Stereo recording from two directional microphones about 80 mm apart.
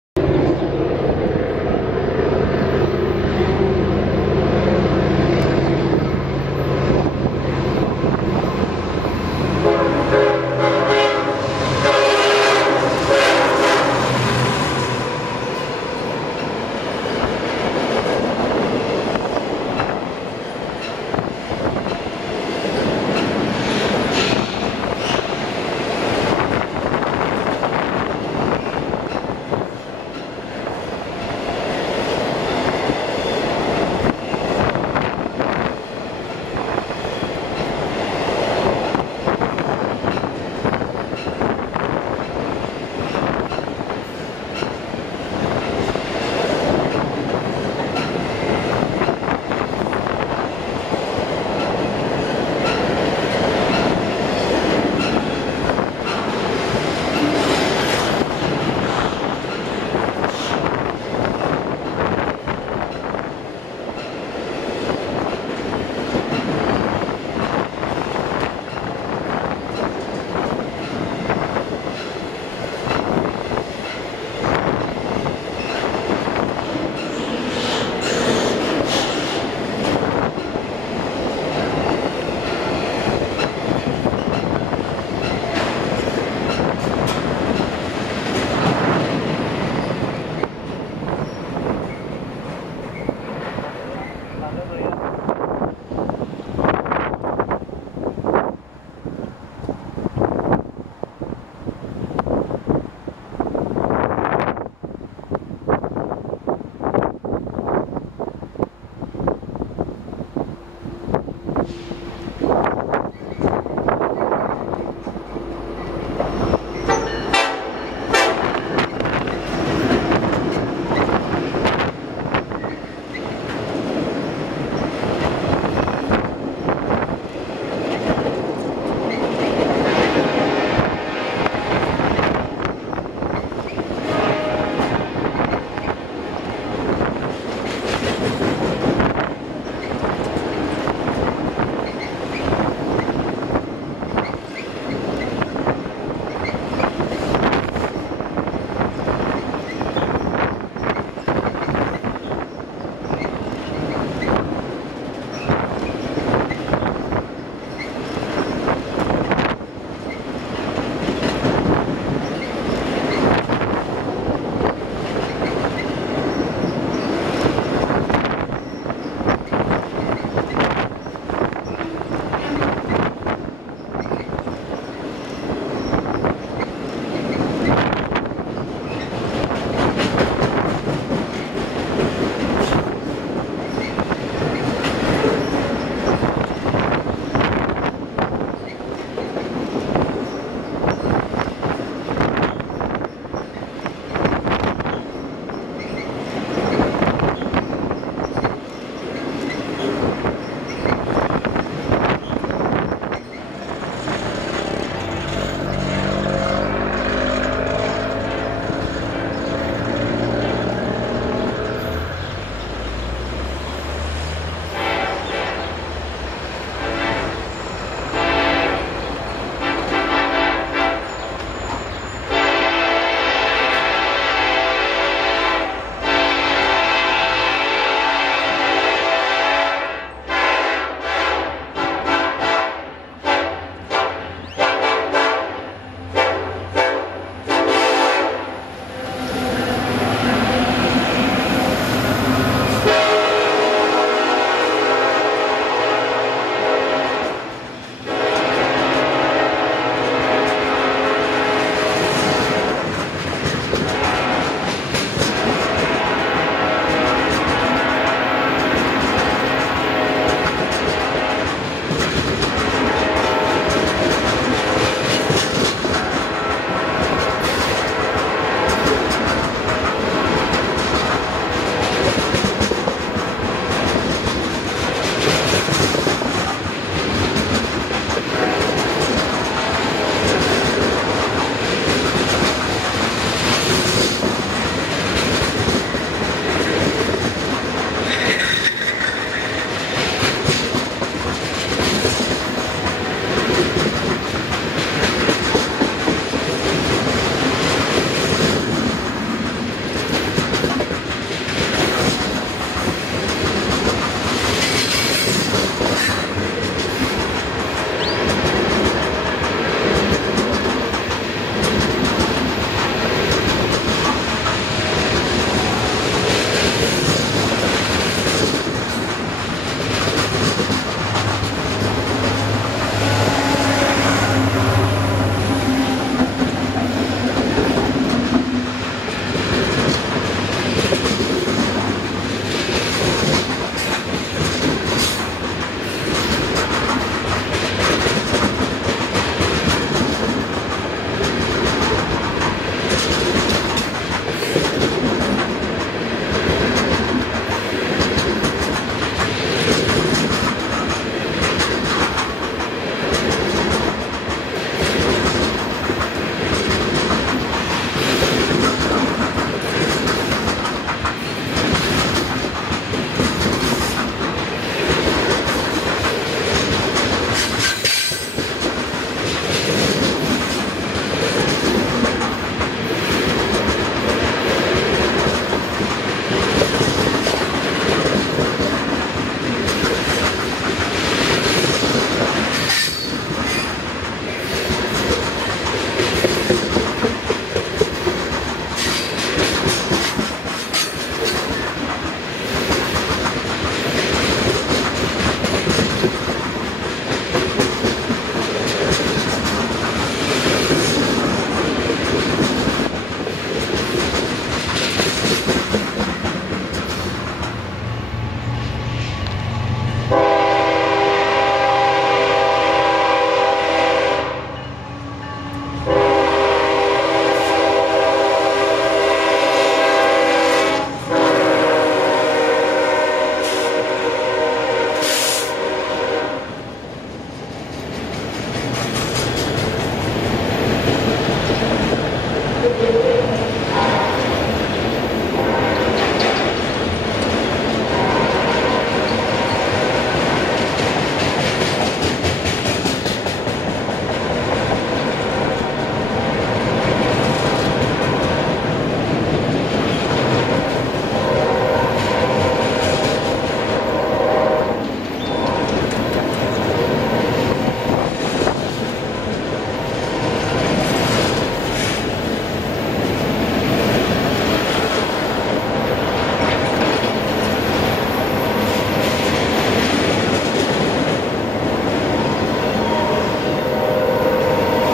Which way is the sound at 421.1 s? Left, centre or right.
Centre.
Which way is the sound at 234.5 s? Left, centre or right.
Centre.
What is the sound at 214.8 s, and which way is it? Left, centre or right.
Train, centre.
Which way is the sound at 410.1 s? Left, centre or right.
Centre.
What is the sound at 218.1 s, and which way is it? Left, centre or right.
Train, centre.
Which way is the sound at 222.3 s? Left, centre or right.
Centre.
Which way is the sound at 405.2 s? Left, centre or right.
Right.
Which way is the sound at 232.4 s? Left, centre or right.
Centre.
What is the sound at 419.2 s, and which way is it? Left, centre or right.
Train, centre.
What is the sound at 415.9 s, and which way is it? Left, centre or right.
Train, centre.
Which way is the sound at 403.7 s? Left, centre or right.
Right.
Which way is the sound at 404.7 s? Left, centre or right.
Centre.